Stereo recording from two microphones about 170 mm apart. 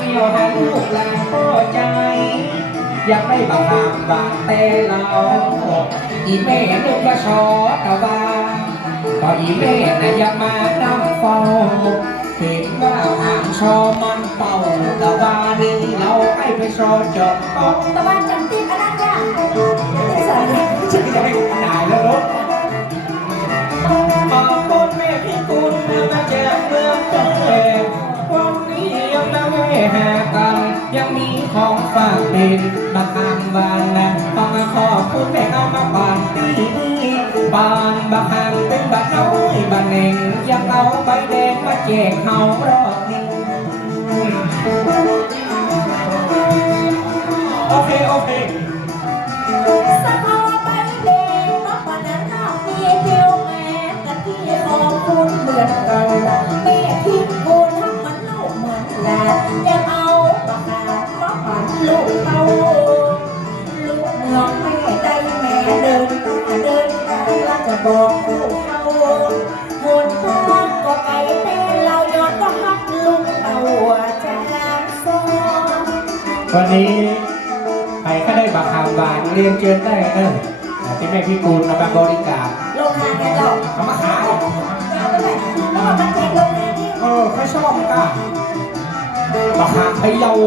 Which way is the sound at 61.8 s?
20° left (ahead or behind).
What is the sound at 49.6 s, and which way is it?
Music, 15° left (ahead or behind).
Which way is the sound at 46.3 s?
15° left (ahead or behind).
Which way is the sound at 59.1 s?
20° left (ahead or behind).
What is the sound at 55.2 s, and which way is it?
Music, 20° left (ahead or behind).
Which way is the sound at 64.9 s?
20° left (ahead or behind).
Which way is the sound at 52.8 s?
25° left (ahead or behind).